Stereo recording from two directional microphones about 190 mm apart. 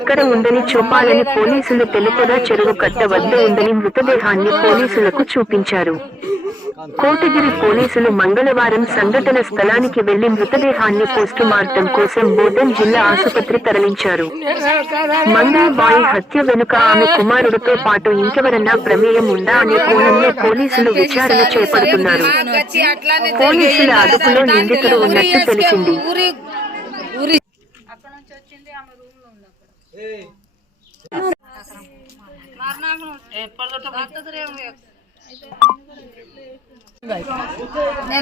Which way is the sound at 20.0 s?
5° right (ahead or behind).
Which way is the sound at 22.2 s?
60° right (ahead or behind).